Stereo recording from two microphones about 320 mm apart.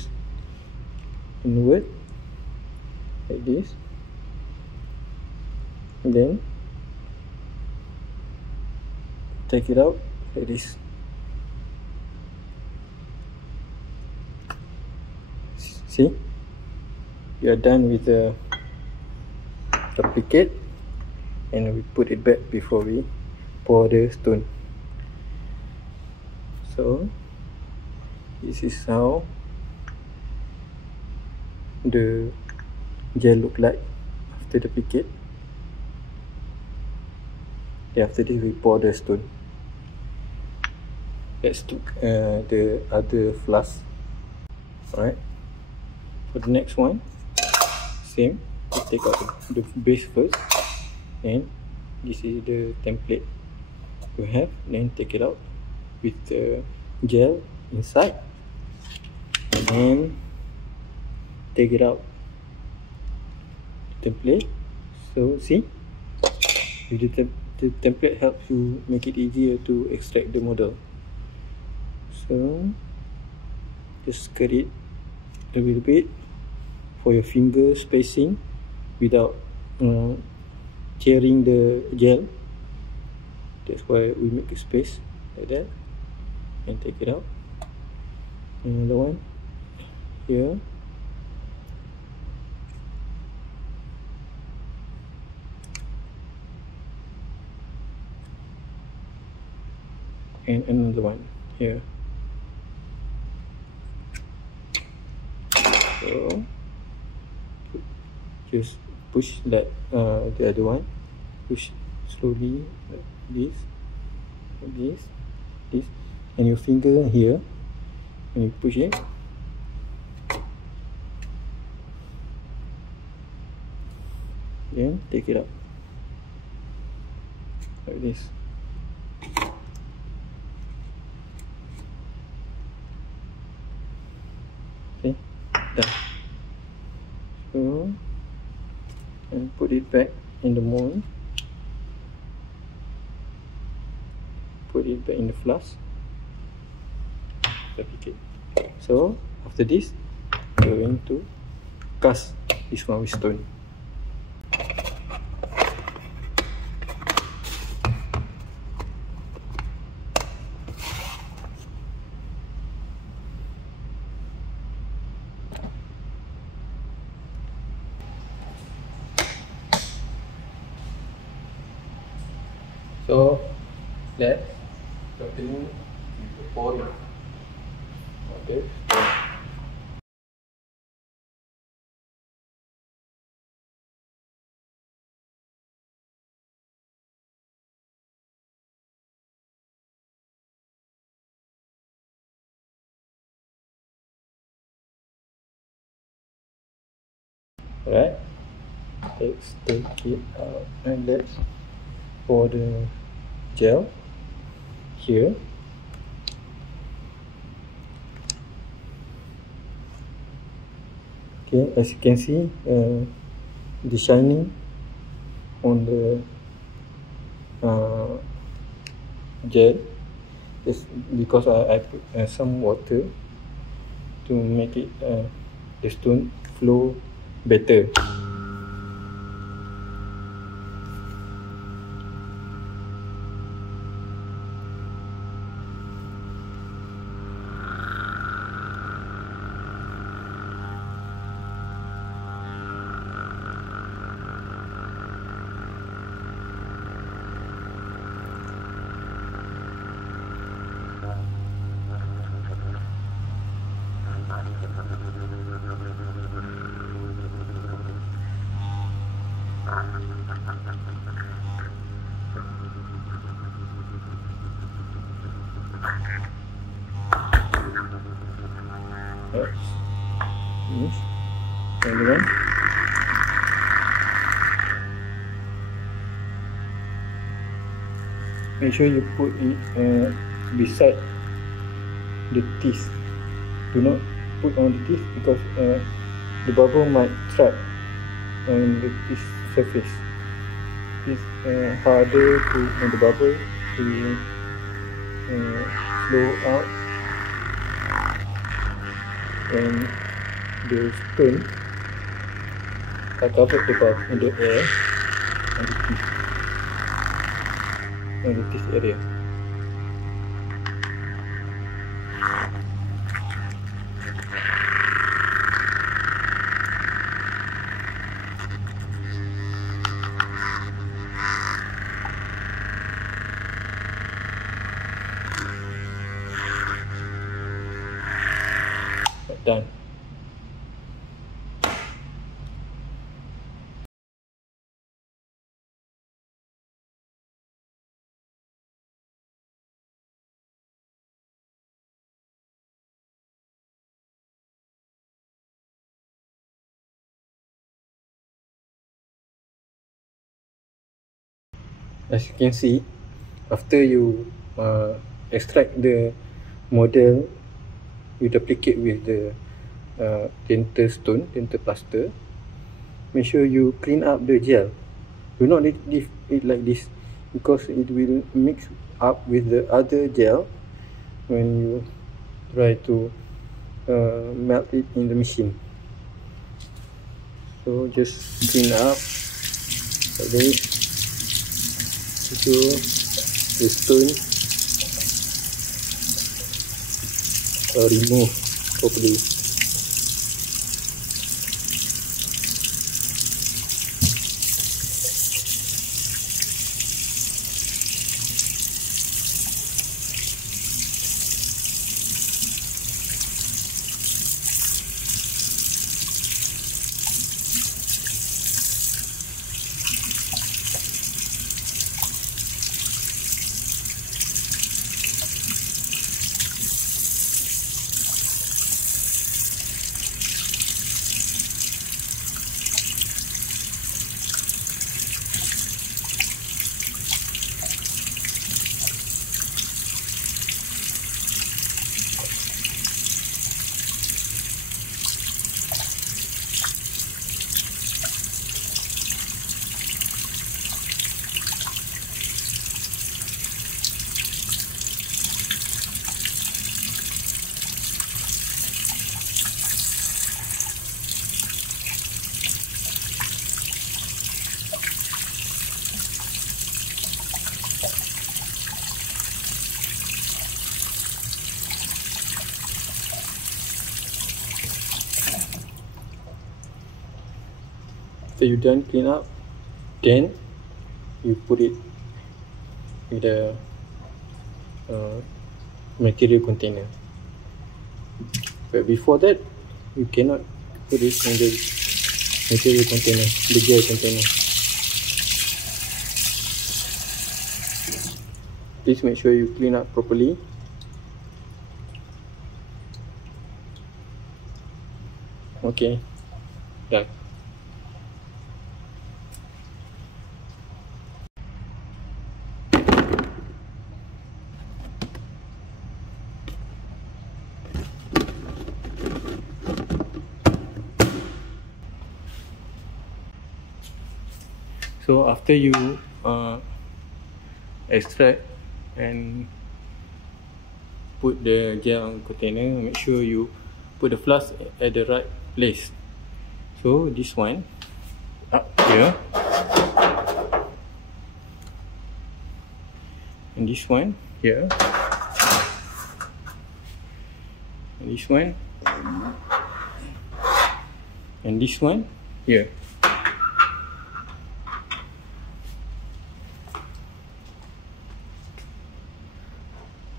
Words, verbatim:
inward like this, and then take it out like this. See, you are done with the duplicate, and we put it back before we pour the stone. So this is how the gel look like after duplicate. After this we pour the stone. Let's do uh, the other flask. Alright, for the next one, same, we take out the, the base first, and this is the template we have. Then take it out with the gel inside, and then take it out the template. So see, with the, te the template helps to make it easier to extract the model. So just cut it a little bit for your finger spacing without uh, tearing the gel. That's why we make a space like that, and take it out. Another one here. And another one here. So just push that uh, the other one, push slowly like this, like this, this, and your finger here, and you push it. Then take it up like this. Okay, done. So, and put it back in the mold. Put it back in the flask. Replicate. So after this, we're going to cast this one with stone. So let's continue with the pouring of the stone. Alright, let's take it out and let's pour the gel here. Okay, as you can see, uh, the shining on the uh, gel is because I, I put uh, some water to make it uh, the stone flow better. Yes. Again. Make sure you put it uh, beside the teeth. Do not put on the teeth because uh, the bubble might trap on the teeth surface. It's uh, harder to on the bubble to uh, flow out and the stone are covered above in the air on the teeth, on the teeth area. Done. As you can see, after you uh, extract the model, you duplicate with the uh, dental stone, dental plaster. Make sure you clean up the gel. Do not leave it like this because it will mix up with the other gel when you try to uh, melt it in the machine. So just clean up like this. So the stone or remove properly. After you done clean up, then you put it in the uh, material container. But before that, you cannot put it in the material container, the gel container. Please make sure you clean up properly. Okay, done. So after you uh, extract and put the gel container, make sure you put the flask at the right place. So this one up here, and this one here, and this one, and this one here.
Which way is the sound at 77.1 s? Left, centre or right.
Centre.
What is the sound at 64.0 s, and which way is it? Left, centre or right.
Speech, centre.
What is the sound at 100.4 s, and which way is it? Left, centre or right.
Speech, centre.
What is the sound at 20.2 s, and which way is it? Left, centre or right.
Speech, centre.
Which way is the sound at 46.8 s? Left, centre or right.
Centre.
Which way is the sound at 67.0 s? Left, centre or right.
Centre.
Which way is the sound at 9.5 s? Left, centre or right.
Centre.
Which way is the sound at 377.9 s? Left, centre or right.
Centre.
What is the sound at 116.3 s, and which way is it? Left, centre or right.
Speech, centre.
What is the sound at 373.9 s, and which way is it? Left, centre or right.
Speech, centre.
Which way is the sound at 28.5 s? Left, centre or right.
Centre.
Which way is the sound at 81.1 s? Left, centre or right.
Centre.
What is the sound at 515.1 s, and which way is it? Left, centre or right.
Speech, left.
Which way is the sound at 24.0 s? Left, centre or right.
Centre.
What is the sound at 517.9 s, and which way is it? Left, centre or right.
Speech, left.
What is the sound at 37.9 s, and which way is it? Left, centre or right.
Speech, centre.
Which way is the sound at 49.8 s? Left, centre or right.
Centre.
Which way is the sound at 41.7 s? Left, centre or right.
Centre.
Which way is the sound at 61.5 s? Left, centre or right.
Left.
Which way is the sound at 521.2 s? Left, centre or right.
Centre.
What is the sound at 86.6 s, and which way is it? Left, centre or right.
Speech, centre.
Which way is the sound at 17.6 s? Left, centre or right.
Centre.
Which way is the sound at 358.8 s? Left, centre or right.
Centre.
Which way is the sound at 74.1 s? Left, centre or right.
Centre.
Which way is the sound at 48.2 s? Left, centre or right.
Centre.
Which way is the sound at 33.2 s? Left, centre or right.
Centre.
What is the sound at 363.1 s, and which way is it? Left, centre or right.
Speech, centre.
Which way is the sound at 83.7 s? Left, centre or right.
Centre.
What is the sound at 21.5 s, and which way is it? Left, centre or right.
Speech, centre.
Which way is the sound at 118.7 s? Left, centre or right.
Centre.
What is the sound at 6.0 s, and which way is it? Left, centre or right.
Speech, centre.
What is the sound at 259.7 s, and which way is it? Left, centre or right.
Frog, centre.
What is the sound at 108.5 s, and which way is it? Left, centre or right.
Speech, left.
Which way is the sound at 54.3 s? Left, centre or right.
Centre.